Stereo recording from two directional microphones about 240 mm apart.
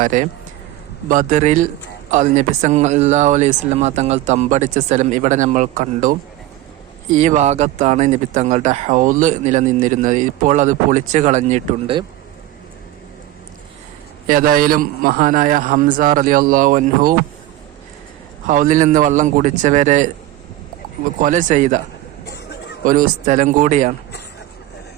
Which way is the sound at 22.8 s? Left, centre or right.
Right.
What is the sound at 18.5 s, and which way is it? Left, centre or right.
A man's voice, right.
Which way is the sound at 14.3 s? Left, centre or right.
Right.